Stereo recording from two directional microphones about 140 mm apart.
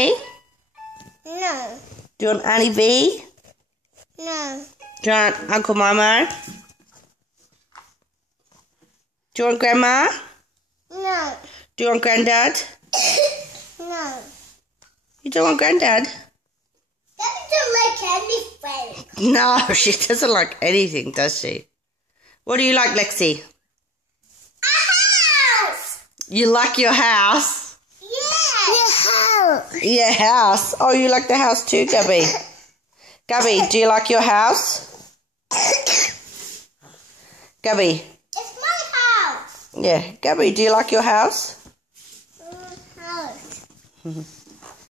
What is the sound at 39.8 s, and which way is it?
Speech, 10° left (ahead or behind).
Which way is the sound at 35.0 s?
25° left (ahead or behind).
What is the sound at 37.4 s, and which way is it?
Speech, 5° left (ahead or behind).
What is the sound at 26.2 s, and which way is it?
Speech, 10° left (ahead or behind).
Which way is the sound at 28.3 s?
50° left (ahead or behind).